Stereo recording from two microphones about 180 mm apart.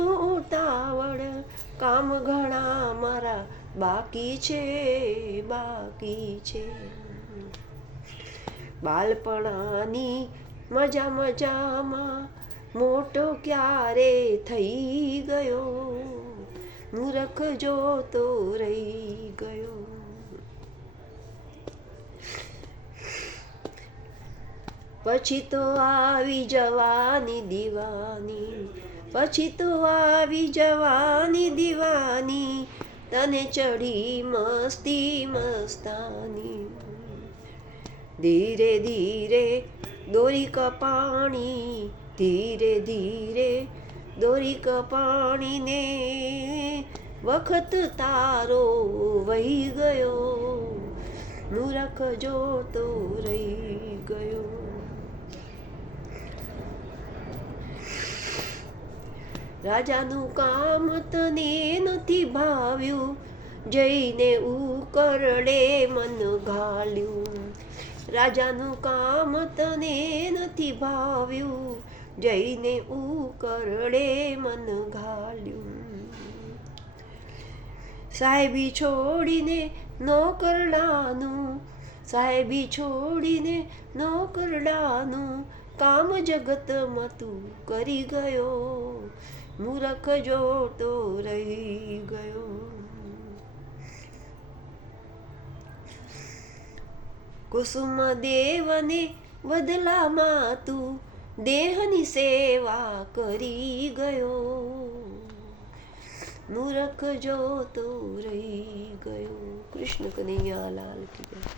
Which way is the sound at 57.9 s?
45° right (ahead or behind).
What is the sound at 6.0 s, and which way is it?
Music, 15° right (ahead or behind).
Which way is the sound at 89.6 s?
45° right (ahead or behind).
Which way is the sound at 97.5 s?
45° right (ahead or behind).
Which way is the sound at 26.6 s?
50° right (ahead or behind).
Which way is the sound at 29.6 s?
45° right (ahead or behind).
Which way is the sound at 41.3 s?
15° right (ahead or behind).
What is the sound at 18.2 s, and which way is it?
Music, 20° right (ahead or behind).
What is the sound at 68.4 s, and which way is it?
Music, 50° right (ahead or behind).